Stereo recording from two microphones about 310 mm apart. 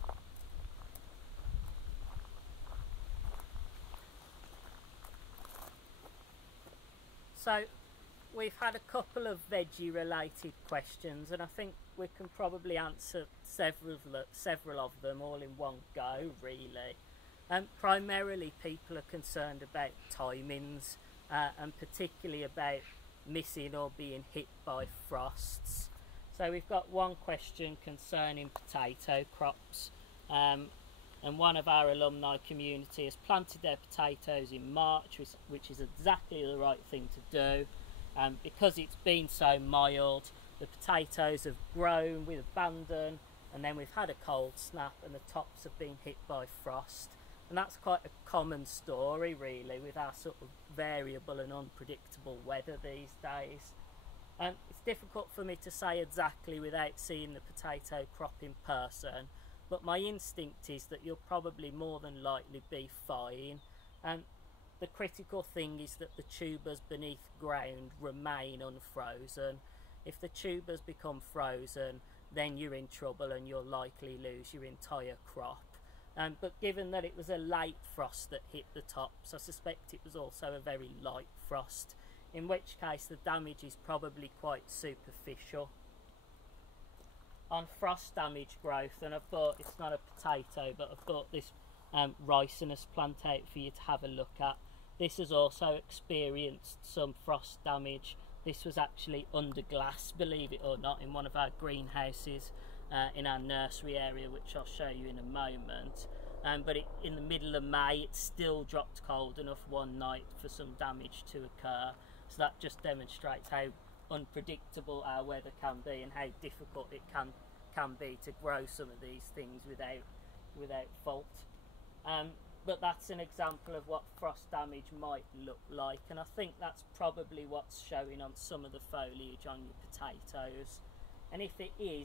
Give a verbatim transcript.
So we've had a couple of veggie related questions, and I think we can probably answer several of, the, several of them all in one go, really. Um, primarily people are concerned about timings, uh, and particularly about missing or being hit by frosts. So we've got one question concerning potato crops, um, and one of our alumni community has planted their potatoes in March, which, which is exactly the right thing to do. Um, because it's been so mild, the potatoes have grown with abandon, and then we've had a cold snap and the tops have been hit by frost. And that's quite a common story, really, with our sort of variable and unpredictable weather these days. Um, it's difficult for me to say exactly without seeing the potato crop in person, but my instinct is that you'll probably more than likely be fine. And the critical thing is that the tubers beneath ground remain unfrozen. If the tubers become frozen, then you're in trouble and you'll likely lose your entire crop. Um, but given that it was a late frost that hit the tops, I suspect it was also a very light frost, in which case the damage is probably quite superficial. On frost damage growth, and I've bought, it's not a potato, but I've bought this um, ricinus plant out for you to have a look at. This has also experienced some frost damage. This was actually under glass, believe it or not, in one of our greenhouses uh, in our nursery area, which I'll show you in a moment. Um, but it, in the middle of May, it still dropped cold enough one night for some damage to occur. So that just demonstrates how unpredictable our weather can be and how difficult it can can be to grow some of these things without without fault. Um, but that's an example of what frost damage might look like, and I think that's probably what's showing on some of the foliage on your potatoes. And if it is,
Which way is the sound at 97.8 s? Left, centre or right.
Left.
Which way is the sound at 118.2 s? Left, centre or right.
Centre.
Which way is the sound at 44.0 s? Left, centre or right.
Centre.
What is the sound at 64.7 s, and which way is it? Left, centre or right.
Speech, centre.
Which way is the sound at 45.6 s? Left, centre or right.
Centre.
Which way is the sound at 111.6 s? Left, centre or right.
Left.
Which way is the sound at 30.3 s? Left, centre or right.
Left.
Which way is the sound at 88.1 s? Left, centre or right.
Centre.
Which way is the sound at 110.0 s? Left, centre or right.
Left.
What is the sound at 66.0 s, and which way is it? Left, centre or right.
Speech, centre.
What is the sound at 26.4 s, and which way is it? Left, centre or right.
Speech, centre.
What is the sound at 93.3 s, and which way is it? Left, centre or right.
Speech, left.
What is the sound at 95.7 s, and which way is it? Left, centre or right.
Speech, left.